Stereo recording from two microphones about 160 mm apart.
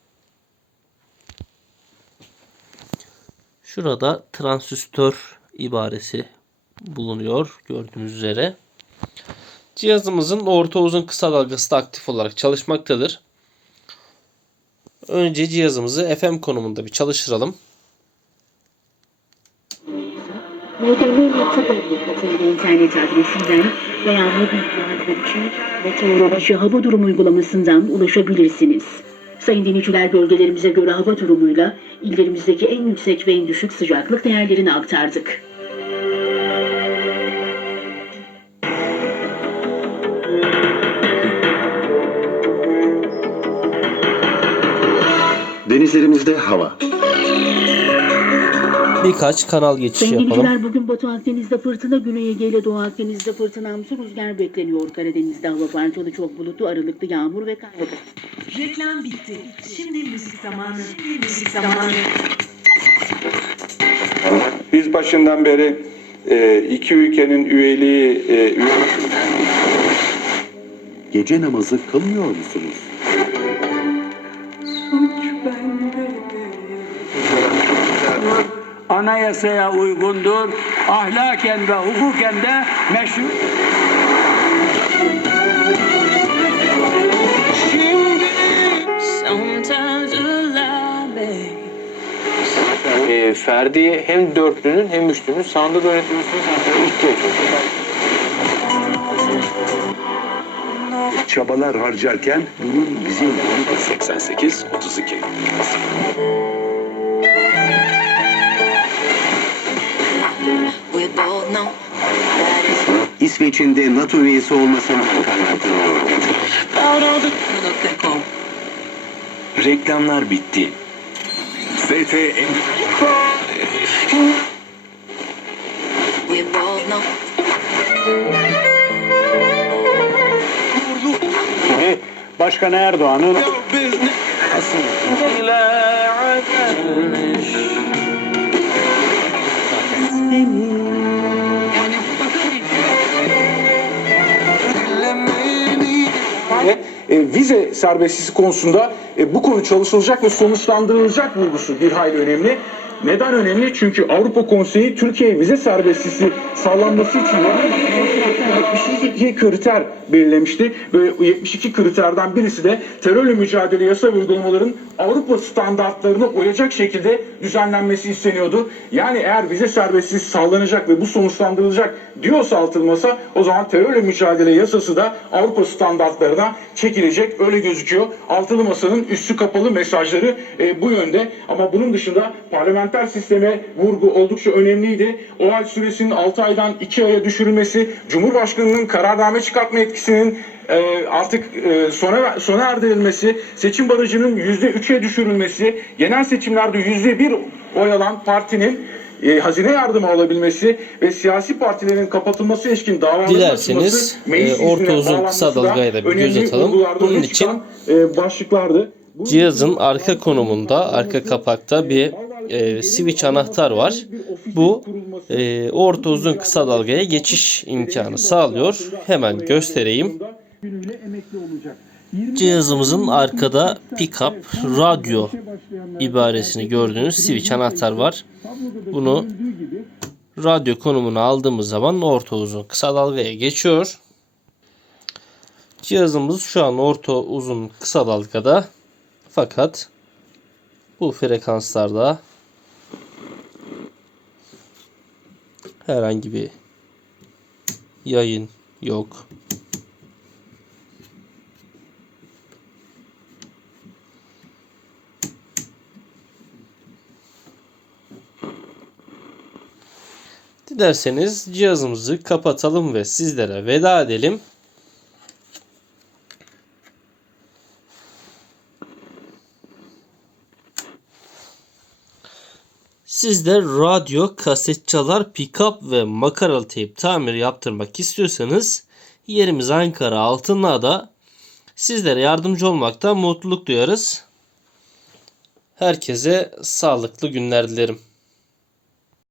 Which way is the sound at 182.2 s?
50° left (ahead or behind).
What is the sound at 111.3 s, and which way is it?
Radio, 20° left (ahead or behind).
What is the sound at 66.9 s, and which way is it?
Speech, 20° left (ahead or behind).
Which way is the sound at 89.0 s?
25° left (ahead or behind).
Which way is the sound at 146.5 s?
25° left (ahead or behind).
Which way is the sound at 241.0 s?
Centre (ahead or behind).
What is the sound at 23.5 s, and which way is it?
Speech, 15° left (ahead or behind).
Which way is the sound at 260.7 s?
Centre (ahead or behind).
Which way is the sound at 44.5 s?
20° left (ahead or behind).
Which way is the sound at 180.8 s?
35° left (ahead or behind).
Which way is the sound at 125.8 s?
25° left (ahead or behind).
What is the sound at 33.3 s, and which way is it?
Speech, 25° left (ahead or behind).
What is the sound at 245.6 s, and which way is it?
Speech, 5° left (ahead or behind).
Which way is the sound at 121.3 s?
25° left (ahead or behind).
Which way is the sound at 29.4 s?
15° left (ahead or behind).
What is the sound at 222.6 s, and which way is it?
Speech, 10° left (ahead or behind).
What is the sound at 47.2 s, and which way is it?
Music, 25° left (ahead or behind).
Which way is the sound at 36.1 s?
15° left (ahead or behind).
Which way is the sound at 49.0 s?
5° left (ahead or behind).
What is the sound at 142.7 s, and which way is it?
Music, 25° left (ahead or behind).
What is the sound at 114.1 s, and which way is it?
Speech, 25° left (ahead or behind).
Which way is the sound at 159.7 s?
25° left (ahead or behind).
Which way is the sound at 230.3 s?
5° left (ahead or behind).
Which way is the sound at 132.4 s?
20° left (ahead or behind).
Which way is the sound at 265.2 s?
35° right (ahead or behind).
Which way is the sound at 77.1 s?
20° left (ahead or behind).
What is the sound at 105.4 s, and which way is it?
Speech, 25° left (ahead or behind).